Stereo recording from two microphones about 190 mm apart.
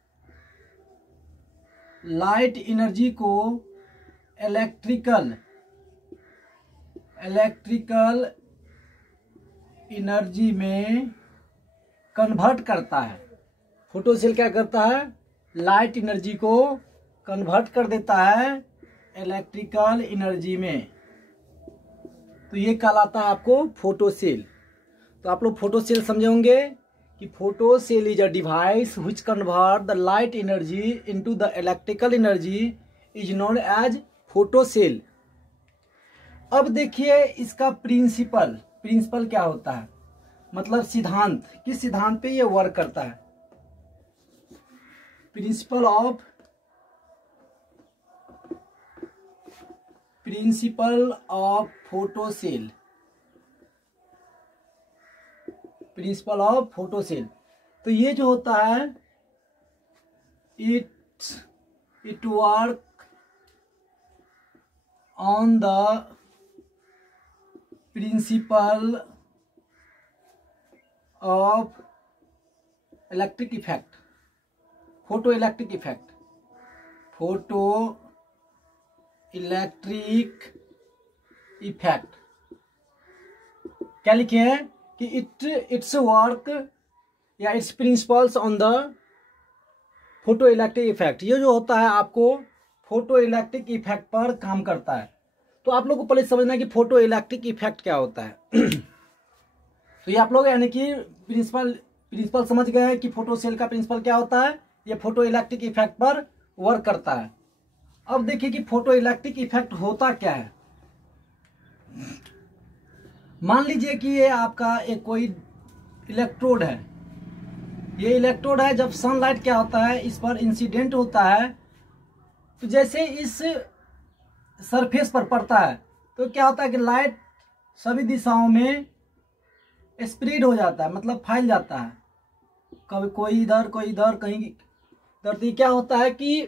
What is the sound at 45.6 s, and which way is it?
Speech, 20° left (ahead or behind).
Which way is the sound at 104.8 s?
5° left (ahead or behind).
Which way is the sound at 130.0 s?
Centre (ahead or behind).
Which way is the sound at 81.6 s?
5° right (ahead or behind).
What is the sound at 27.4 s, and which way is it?
Speech, 20° left (ahead or behind).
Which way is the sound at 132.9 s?
5° right (ahead or behind).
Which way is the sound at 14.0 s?
20° left (ahead or behind).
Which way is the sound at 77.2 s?
5° left (ahead or behind).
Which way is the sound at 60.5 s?
10° left (ahead or behind).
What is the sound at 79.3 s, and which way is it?
Speech, centre (ahead or behind).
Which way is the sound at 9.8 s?
5° right (ahead or behind).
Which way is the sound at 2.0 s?
Centre (ahead or behind).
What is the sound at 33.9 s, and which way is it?
Speech, 20° left (ahead or behind).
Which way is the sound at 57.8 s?
20° left (ahead or behind).